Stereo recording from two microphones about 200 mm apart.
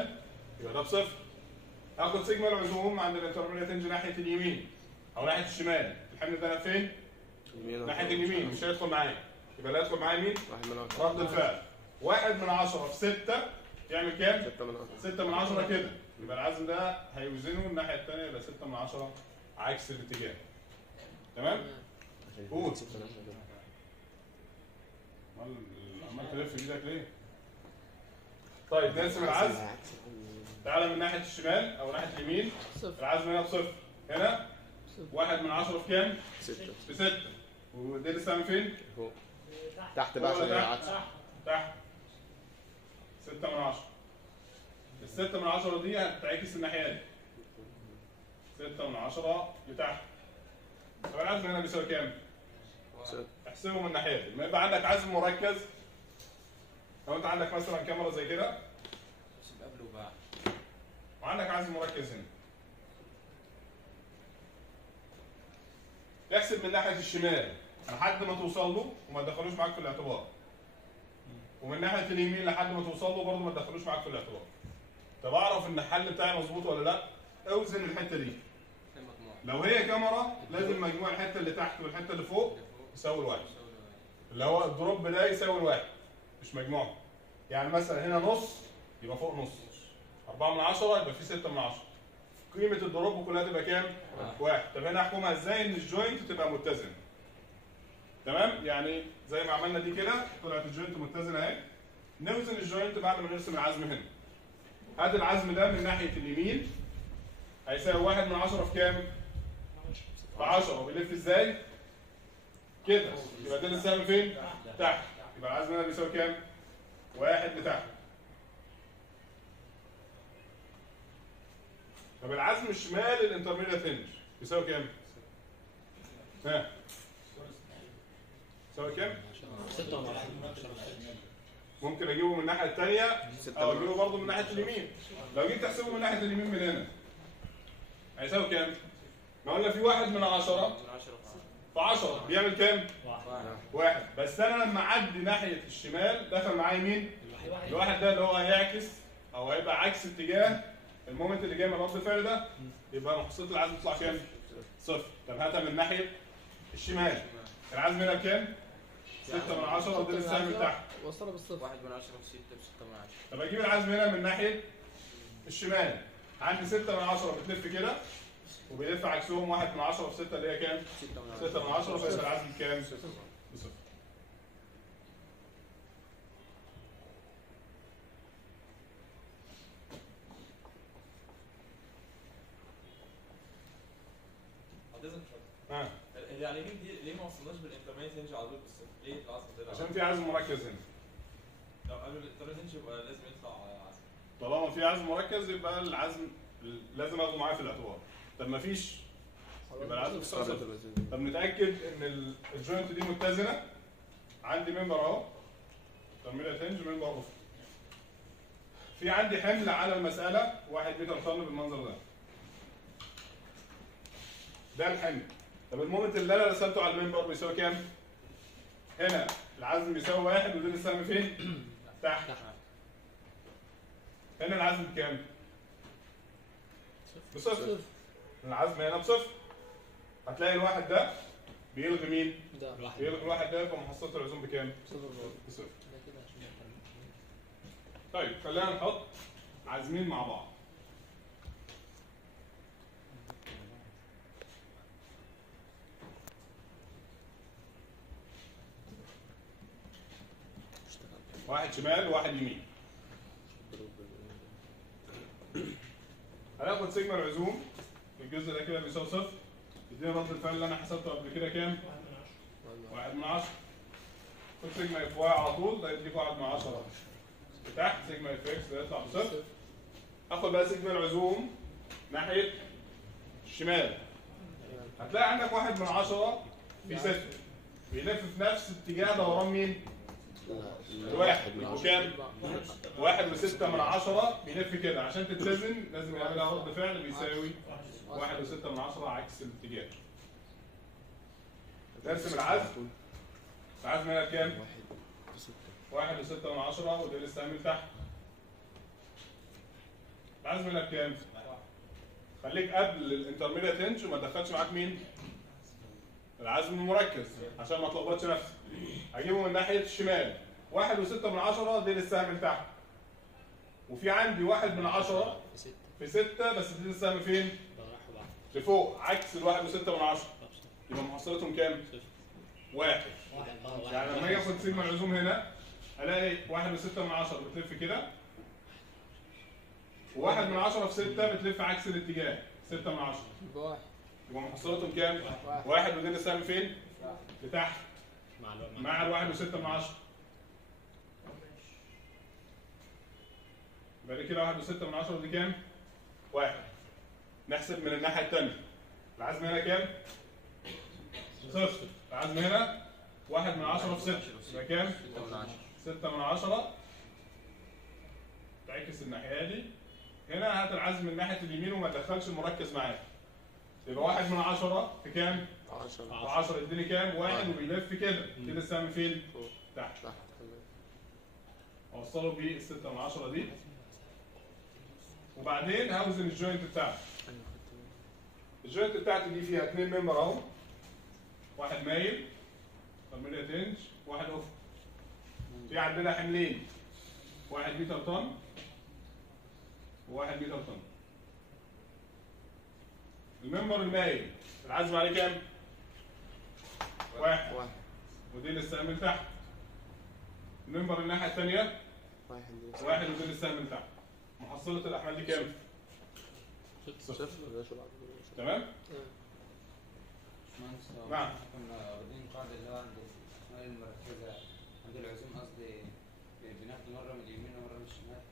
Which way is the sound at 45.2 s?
Centre (ahead or behind).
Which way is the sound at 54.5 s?
15° right (ahead or behind).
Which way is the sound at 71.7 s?
15° right (ahead or behind).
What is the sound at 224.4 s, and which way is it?
A man's voice, 15° right (ahead or behind).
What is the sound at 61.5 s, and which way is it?
A man's voice, 15° right (ahead or behind).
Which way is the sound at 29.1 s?
15° left (ahead or behind).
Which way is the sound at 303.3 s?
15° right (ahead or behind).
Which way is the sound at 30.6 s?
Centre (ahead or behind).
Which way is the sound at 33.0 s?
Centre (ahead or behind).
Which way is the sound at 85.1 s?
15° right (ahead or behind).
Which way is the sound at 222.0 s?
Centre (ahead or behind).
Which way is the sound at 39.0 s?
10° left (ahead or behind).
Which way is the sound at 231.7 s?
15° right (ahead or behind).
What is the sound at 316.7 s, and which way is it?
A man's voice, centre (ahead or behind).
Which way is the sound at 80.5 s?
15° right (ahead or behind).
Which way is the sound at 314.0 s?
Centre (ahead or behind).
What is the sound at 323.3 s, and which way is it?
Speech, 35° left (ahead or behind).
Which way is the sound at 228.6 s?
15° right (ahead or behind).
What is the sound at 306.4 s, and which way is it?
A man's voice, 15° right (ahead or behind).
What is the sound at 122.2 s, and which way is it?
A man's voice, 10° right (ahead or behind).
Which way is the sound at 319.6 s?
15° right (ahead or behind).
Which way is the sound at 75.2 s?
15° right (ahead or behind).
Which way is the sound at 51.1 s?
10° right (ahead or behind).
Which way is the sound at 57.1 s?
15° right (ahead or behind).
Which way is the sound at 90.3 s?
15° right (ahead or behind).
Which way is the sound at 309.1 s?
Centre (ahead or behind).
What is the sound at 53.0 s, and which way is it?
Speech, 15° left (ahead or behind).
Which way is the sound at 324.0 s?
Centre (ahead or behind).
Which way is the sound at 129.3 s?
30° left (ahead or behind).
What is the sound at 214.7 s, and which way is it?
A man's voice, 10° right (ahead or behind).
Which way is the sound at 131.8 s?
15° right (ahead or behind).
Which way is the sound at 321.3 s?
15° right (ahead or behind).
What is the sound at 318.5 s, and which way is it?
Speech, centre (ahead or behind).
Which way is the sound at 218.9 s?
Centre (ahead or behind).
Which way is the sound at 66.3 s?
15° right (ahead or behind).